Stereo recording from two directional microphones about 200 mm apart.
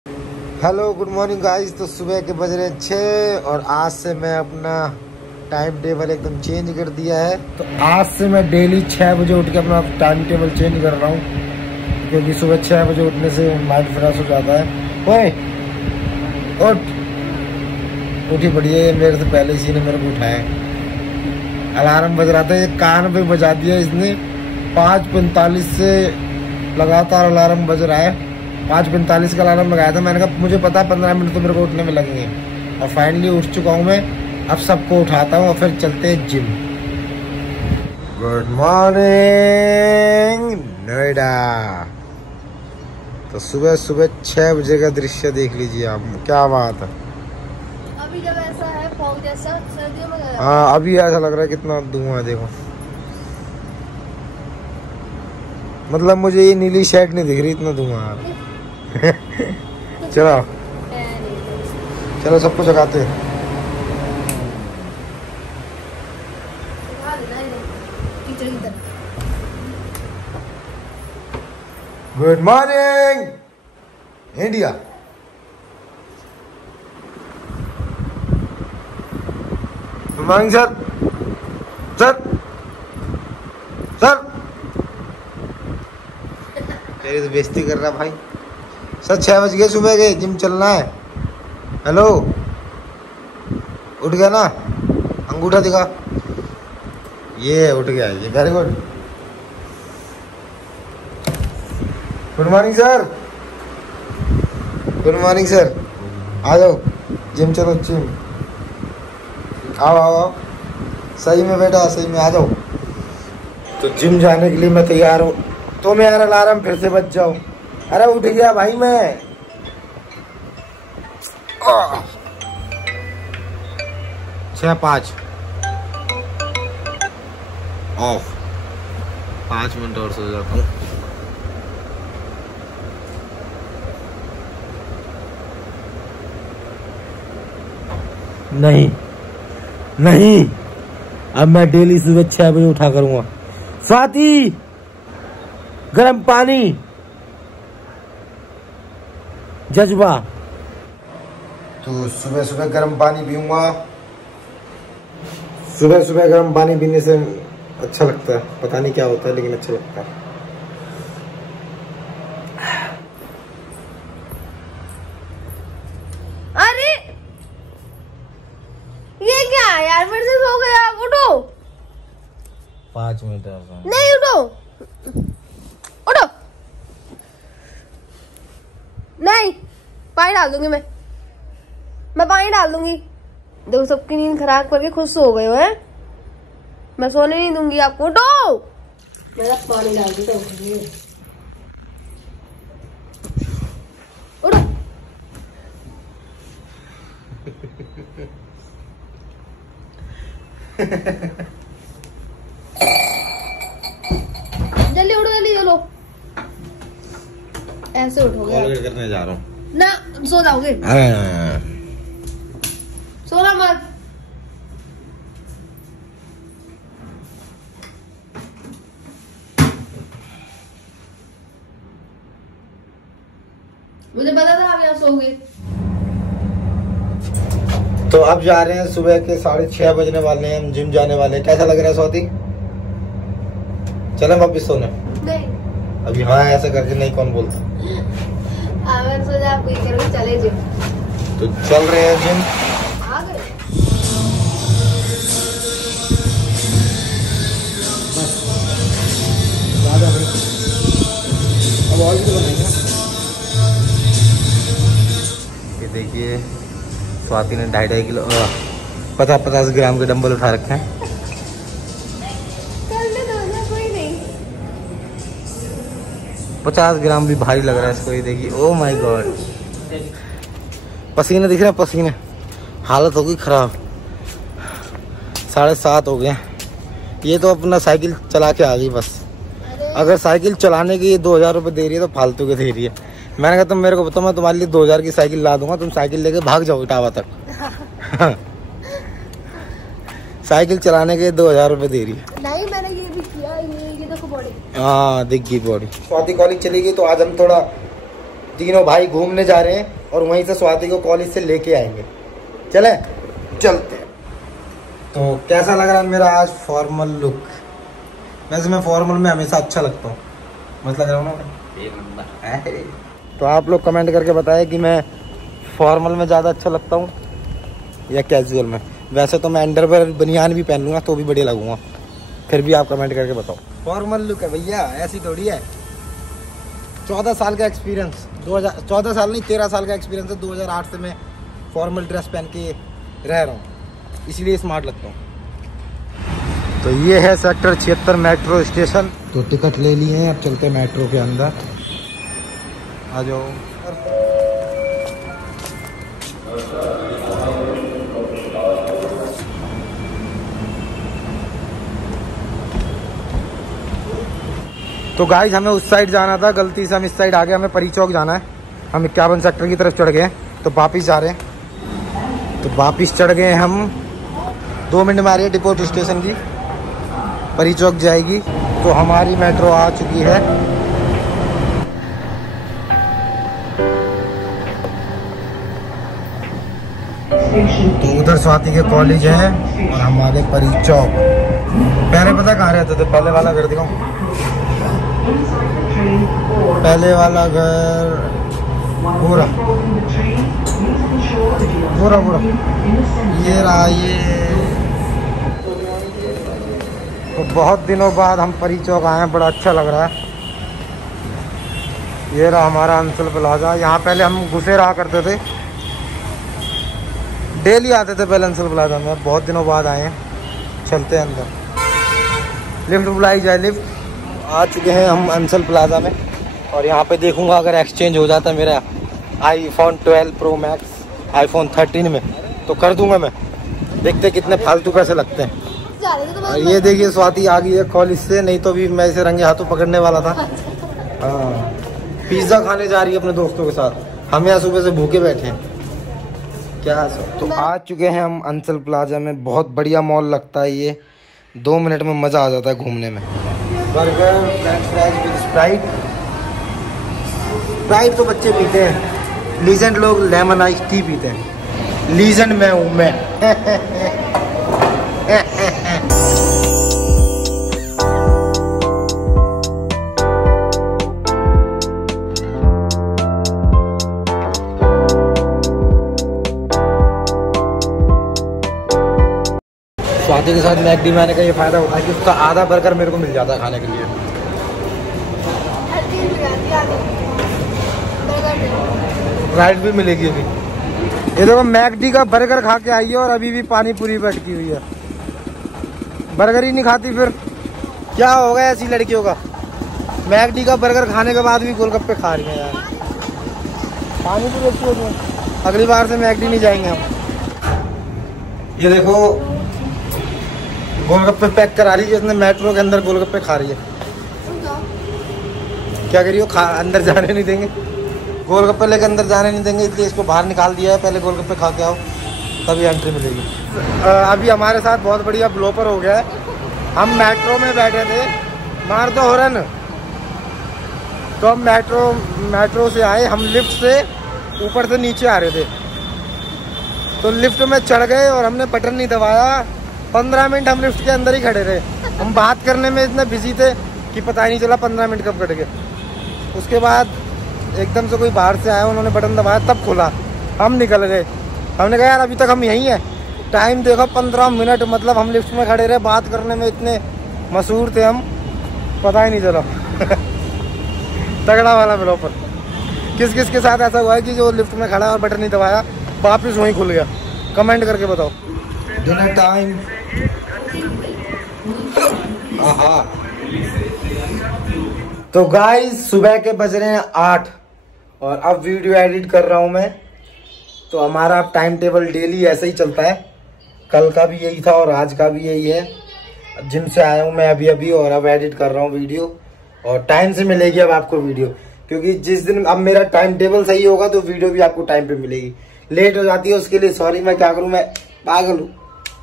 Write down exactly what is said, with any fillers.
Hello good morning guys. तो सुबह के बज रहे हैं छः और आज से मैं अपना टाइम टेबल एकदम चेंज कर दिया है। तो आज से मैं डेली छः बजे उठ के अपना टाइम टेबल चेंज कर रहा हूँ, क्योंकि सुबह छः बजे उठने से माइंड फ्रेश हो जाता है। ओए उठ उठी बढ़िया, ये मेरे से पहले इसी ने मेरे को उठाया। अलार्म बज रहा था, ये कान पे बजा दिया इसने। पाँच पैंतालीस से लगातार अलार्म बज रहा है। पाँच पैंतालीस का अलार्म लगाया था, मैंने कहा मुझे पता पंद्रह मिनट तो मेरे को उठने में लगेंगे, और फाइनली उठ चुका हूँ मैं। अब सबको उठाता हूँ और फिर चलते हैं जिम। Good morning Noida. तो सुबह सुबह छः बजे का दृश्य देख लीजिए आप, क्या बात है। अभी जब ऐसा है फॉग जैसा सर्दियों में, हाँ अभी ऐसा लग रहा है कितना धुआं है। देखो मतलब मुझे ये नीली शर्ट नहीं दिख रही, इतना धुआं आ रहा है। चलो चलो सबको जगाते हैं। Good morning India. Good morning sir. Sir sir मेरी तो बेइज्जती कर रहा भाई। सर छह बज गए सुबह के, जिम चलना है। हेलो उठ गया ना, अंगूठा दिखा। ये उठ गया, ये very good. Good morning sir. Good morning sir. आ जाओ जिम चलो, जिम आओ आओ आओ। सही में बेटा, सही में आ जाओ। तो जिम जाने के लिए मैं तैयार हूँ। तो मैं यार अलार्म फिर से बच जाओ। अरे उठ गया भाई मैं। छः पाँच ऑफ, पाँच मिनट और सो जाता हूँ। नहीं नहीं, अब मैं डेली सुबह छह बजे उठा करूंगा। स्वाति गरम पानी, जज्बा। तो सुबह सुबह गर्म पानी पीऊंगा। सुबह सुबह गर्म पानी पीने से अच्छा लगता है, पता नहीं क्या होता है लेकिन अच्छा लगता है। अरे ये क्या यार, मेरे से सो गया, उठो। पाँच मिनट नहीं, उठो उठो, नहीं पानी डाल दूंगी मैं मैं पानी डाल दूंगी। देखो सबकी नींद खराब करके खुद सो गए हो हैं, मैं सोने नहीं दूंगी आपको। उठो, मैं पानी डाल दूँ तो उठो। जल्दी उठो, जल्दी चलो। ऐसे उठोगे? कॉल करने जा रहा हूँ ना, सो जाओगे। सोना मत। मुझे पता था आप यहाँ सोओगे। तो अब जा रहे हैं, सुबह के साढ़े छह बजने वाले हैं, हम जिम जाने वाले हैं। कैसा लग रहा है स्वाति? चले वापिस सोने? नहीं अभी। हाँ ऐसा करके नहीं कौन बोलता। मैं सोचा आप करोगे, चले जिम। तो चल रहे हैं जिम। आ गए। अब और भी बनाएंगे। ये देखिए स्वाति ने ढाई ढाई किलो पचास पचास ग्राम के डंबल उठा रखे हैं। पचास ग्राम भी भारी लग रहा है इसको। ये देखिए, ओ माय गॉड, पसीने दिख रहे हैं, पसीने। हालत होगी खराब। साढ़े सात हो गए। ये तो अपना साइकिल चला के आ गई बस। अगर साइकिल चलाने की दो हजार रुपये दे रही है तो फालतू के दे रही है। मैंने कहा तुम मेरे को बताओ, मैं तुम्हारे लिए दो हजार की साइकिल ला दूंगा, तुम साइकिल लेके भाग जाओ इटावा तक। साइकिल चलाने के दो हजार रुपये दे रही है। नहीं मैंने ये भी किया, ये ये देखो बॉडी। हाँ दिख गई बॉडी। स्वाति कॉलेज चली गई तो आज हम थोड़ा तीनों भाई घूमने जा रहे हैं और वहीं से स्वाति को कॉलेज से लेके आएंगे। चले चलते। तो कैसा लग रहा है मेरा आज फॉर्मल लुक? वैसे मैं फॉर्मल में हमेशा अच्छा लगता हूँ, मत लग रहा हूँ ना एक नंबर। तो आप लोग कमेंट करके बताएं कि मैं फॉर्मल में ज़्यादा अच्छा लगता हूँ या कैजुअल में। वैसे तो मैं अंडरवेयर बनियान भी पहन लूँगा तो भी बढ़िया लगूंगा, फिर भी आप कमेंट करके बताओ। फॉर्मल लुक है भैया, ऐसी थोड़ी है। चौदह साल का एक्सपीरियंस, दो हज़ार चौदह साल नहीं तेरह साल का एक्सपीरियंस है। दो हज़ार आठ से मैं फॉर्मल ड्रेस पहन के रह रहा हूँ, इसलिए स्मार्ट लगता हूँ। तो ये है सेक्टर छिहत्तर मेट्रो स्टेशन। तो टिकट ले लिए हैं, अब चलते हैं मेट्रो के अंदर। आ जाओ। तो गाइस हमें उस साइड जाना था, गलती से हम इस साइड आ गए। हमें परी चौक जाना है, हम इक्यावन सेक्टर की तरफ चढ़ गए, तो वापिस जा रहे हैं। तो वापिस चढ़ गए हम, दो मिनट में आ रही है डिपोट स्टेशन की, परी चौक जाएगी। तो हमारी मेट्रो आ चुकी है। तो उधर स्वाति के कॉलेज है और हम आ गए परी चौक। पहले पता कहाँ रहते थे, पहले वाला घर दिखाऊं, पहले वाला घर पूरा पूरा पूरा ये रहा। ये तो बहुत दिनों बाद हम परी चौक आए हैं, बड़ा अच्छा लग रहा है। ये रहा हमारा अंसल प्लाजा। यहाँ पहले हम घुसे रहा करते थे, डेली आते थे पहले अंसल प्लाजा में, बहुत दिनों बाद आए हैं। चलते हैं अंदर, लिफ्ट बुलाई जाए। लिफ्ट आ चुके हैं हम अंसल प्लाजा में, और यहाँ पे देखूंगा अगर एक्सचेंज हो जाता है मेरा iPhone twelve pro max iPhone thirteen में तो कर दूंगा मैं। देखते कितने फालतू पैसे लगते हैं। और ये देखिए स्वाति आ गई है कॉलेज से, नहीं तो भी मैं इसे रंगे हाथों पकड़ने वाला था। हाँ, पिज्जा खाने जा रही है अपने दोस्तों के साथ, हम यहाँ सुबह से भूखे बैठे हैं। क्या तो आ चुके हैं हम अंसल प्लाजा में, बहुत बढ़िया मॉल लगता है ये, दो मिनट में मज़ा आ जाता है घूमने में। Burger, French fries with Sprite. Sprite तो बच्चे पीते हैं, लीजेंड लोग लेमन आइस टी पीते हैं। लीजेंड मैं हूँ मैं। स्वाति के साथ मैकडी में आने का ये फायदा होता है कि उसका आधा बर्गर मेरे को मिल जाता है खाने के लिए। राइड भी मिलेगी अभी। ये देखो मैकडी का बर्गर खा के आई है और अभी भी पानी पूरी पे अटकी हुई है, बर्गर ही नहीं खाती। फिर क्या होगा ऐसी लड़कियों का, मैकडी का बर्गर खाने के बाद भी गोलगप्पे खा रही है यार। पानी तो देखती हो, अगली बार से मैकडी नहीं जाएंगे हम। ये देखो गोलगप्पे पैक करा रही है, जिसने मेट्रो के अंदर गोलगप्पे खा रही है। क्या करिए, खा अंदर जाने नहीं देंगे, गोलगप्पे लेकर अंदर जाने नहीं देंगे, इसलिए इसको बाहर निकाल दिया है। पहले गोलगप्पे खा के आओ तभी एंट्री मिलेगी। अभी हमारे साथ बहुत बढ़िया ब्लोपर हो गया है। हम मेट्रो में बैठे थे, मार दो हॉर्न। तो हम मेट्रो मेट्रो से आए, हम लिफ्ट से ऊपर से नीचे आ रहे थे, तो लिफ्ट में चढ़ गए और हमने बटन नहीं दबाया। पंद्रह मिनट हम लिफ्ट के अंदर ही खड़े रहे। हम बात करने में इतने बिजी थे कि पता ही नहीं चला पंद्रह मिनट कब कट गए। उसके बाद एकदम से कोई बाहर से आया, उन्होंने बटन दबाया, तब खुला, हम निकल गए। हमने कहा यार अभी तक हम यहीं हैं। टाइम देखो पंद्रह मिनट, मतलब हम लिफ्ट में खड़े रहे, बात करने में इतने मशहूर थे हम, पता ही नहीं चला। तगड़ा वाला ब्लोपर। किस किस के साथ ऐसा हुआ है कि जो लिफ्ट में खड़ा और बटन नहीं दबाया, वापस वहीं खुल गया? कमेंट करके बताओ। Dinner time. तो गाइस सुबह के बज रहे हैं आठ और अब वीडियो एडिट कर रहा हूं मैं। तो हमारा अब टाइम टेबल डेली ऐसे ही चलता है, कल का भी यही था और आज का भी यही है। जिम से आया हूं मैं अभी अभी और अब एडिट कर रहा हूं वीडियो, और टाइम से मिलेगी अब आपको वीडियो, क्योंकि जिस दिन अब मेरा टाइम टेबल सही होगा तो वीडियो भी आपको टाइम पे मिलेगी। लेट हो जाती है उसके लिए सॉरी, मैं क्या करूं, मैं पागल हूं।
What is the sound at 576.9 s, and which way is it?
A man's voice, 5° left (ahead or behind).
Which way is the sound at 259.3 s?
15° left (ahead or behind).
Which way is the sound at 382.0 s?
15° left (ahead or behind).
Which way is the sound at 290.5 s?
5° left (ahead or behind).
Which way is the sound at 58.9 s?
10° left (ahead or behind).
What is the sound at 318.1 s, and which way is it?
A man's voice, 10° left (ahead or behind).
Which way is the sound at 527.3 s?
Centre (ahead or behind).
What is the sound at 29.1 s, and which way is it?
A man's voice, 5° right (ahead or behind).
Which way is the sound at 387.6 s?
20° left (ahead or behind).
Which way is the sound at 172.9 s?
Centre (ahead or behind).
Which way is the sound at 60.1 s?
10° left (ahead or behind).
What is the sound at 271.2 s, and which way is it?
Speech, 5° left (ahead or behind).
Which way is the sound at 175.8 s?
Centre (ahead or behind).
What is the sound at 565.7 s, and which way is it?
Speech, 5° left (ahead or behind).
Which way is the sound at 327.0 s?
Centre (ahead or behind).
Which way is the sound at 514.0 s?
5° left (ahead or behind).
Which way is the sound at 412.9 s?
10° left (ahead or behind).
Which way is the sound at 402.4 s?
5° left (ahead or behind).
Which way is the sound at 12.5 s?
10° right (ahead or behind).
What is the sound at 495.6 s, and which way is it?
A man's voice, 5° left (ahead or behind).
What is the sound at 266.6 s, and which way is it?
Speech, 5° left (ahead or behind).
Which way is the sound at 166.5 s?
10° left (ahead or behind).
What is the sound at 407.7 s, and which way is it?
A man's voice, 5° left (ahead or behind).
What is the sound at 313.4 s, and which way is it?
A man's voice, 5° left (ahead or behind).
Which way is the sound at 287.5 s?
10° left (ahead or behind).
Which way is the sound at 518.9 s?
Centre (ahead or behind).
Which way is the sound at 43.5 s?
20° left (ahead or behind).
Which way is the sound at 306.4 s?
15° left (ahead or behind).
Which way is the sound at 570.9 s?
5° left (ahead or behind).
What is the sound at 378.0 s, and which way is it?
Speech, 15° left (ahead or behind).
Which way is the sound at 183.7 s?
10° left (ahead or behind).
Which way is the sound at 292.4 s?
15° left (ahead or behind).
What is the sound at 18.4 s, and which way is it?
Speech, 5° right (ahead or behind).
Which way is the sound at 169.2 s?
10° left (ahead or behind).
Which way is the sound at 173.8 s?
20° left (ahead or behind).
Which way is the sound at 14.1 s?
10° right (ahead or behind).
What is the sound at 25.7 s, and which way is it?
A man's voice, 5° right (ahead or behind).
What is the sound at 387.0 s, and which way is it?
Speech, centre (ahead or behind).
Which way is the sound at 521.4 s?
5° left (ahead or behind).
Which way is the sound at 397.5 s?
15° left (ahead or behind).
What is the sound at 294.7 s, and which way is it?
A man's voice, centre (ahead or behind).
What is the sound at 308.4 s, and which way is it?
A man's voice, 20° left (ahead or behind).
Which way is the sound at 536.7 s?
Centre (ahead or behind).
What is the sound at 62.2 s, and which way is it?
A man's voice, 25° left (ahead or behind).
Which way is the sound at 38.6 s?
10° left (ahead or behind).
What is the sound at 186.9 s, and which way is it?
A woman's voice, 10° left (ahead or behind).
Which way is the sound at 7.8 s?
10° right (ahead or behind).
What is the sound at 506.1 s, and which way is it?
A man's voice, centre (ahead or behind).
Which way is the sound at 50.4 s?
15° left (ahead or behind).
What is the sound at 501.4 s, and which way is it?
A man's voice, 5° right (ahead or behind).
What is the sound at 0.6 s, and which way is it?
A man's voice, 15° left (ahead or behind).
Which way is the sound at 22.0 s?
5° right (ahead or behind).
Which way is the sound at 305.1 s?
10° left (ahead or behind).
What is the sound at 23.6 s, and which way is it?
A man's voice, 5° right (ahead or behind).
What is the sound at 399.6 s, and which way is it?
Speech, 5° left (ahead or behind).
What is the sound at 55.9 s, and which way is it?
A man's voice, 10° left (ahead or behind).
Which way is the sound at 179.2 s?
10° left (ahead or behind).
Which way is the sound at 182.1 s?
10° left (ahead or behind).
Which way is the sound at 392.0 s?
Centre (ahead or behind).